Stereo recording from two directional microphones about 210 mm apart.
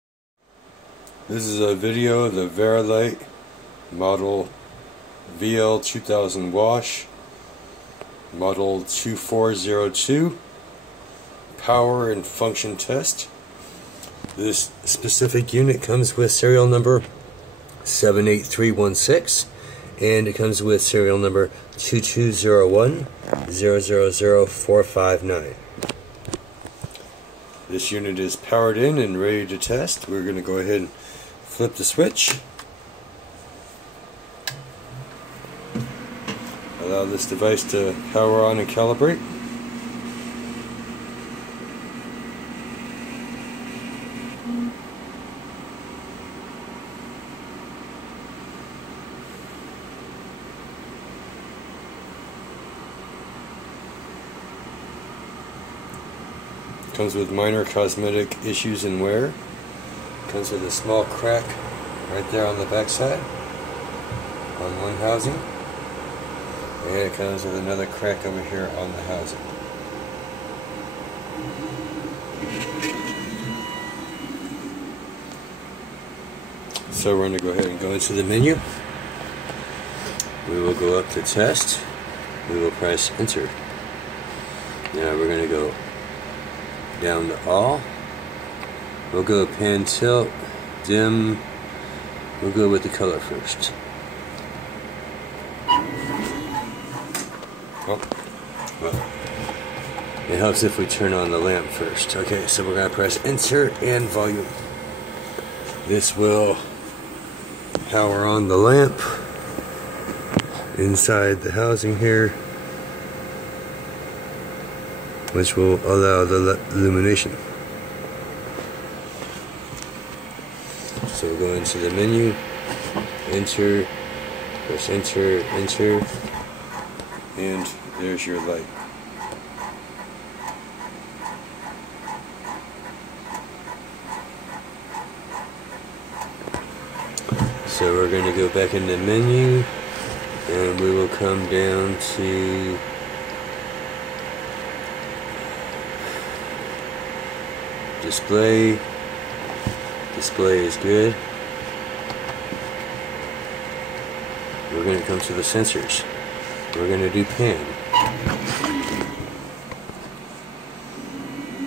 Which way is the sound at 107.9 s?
25° left (ahead or behind).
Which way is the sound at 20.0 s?
25° left (ahead or behind).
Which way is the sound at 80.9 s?
20° left (ahead or behind).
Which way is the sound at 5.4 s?
25° left (ahead or behind).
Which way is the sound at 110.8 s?
15° left (ahead or behind).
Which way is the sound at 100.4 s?
20° left (ahead or behind).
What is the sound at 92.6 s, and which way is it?
Speech, 20° left (ahead or behind).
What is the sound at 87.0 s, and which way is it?
Speech, 20° left (ahead or behind).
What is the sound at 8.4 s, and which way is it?
Speech, 25° left (ahead or behind).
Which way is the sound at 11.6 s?
25° left (ahead or behind).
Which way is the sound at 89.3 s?
20° left (ahead or behind).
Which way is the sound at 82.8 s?
20° left (ahead or behind).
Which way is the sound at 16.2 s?
20° left (ahead or behind).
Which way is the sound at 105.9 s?
40° left (ahead or behind).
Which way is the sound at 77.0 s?
30° left (ahead or behind).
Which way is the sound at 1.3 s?
25° left (ahead or behind).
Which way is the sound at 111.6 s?
20° left (ahead or behind).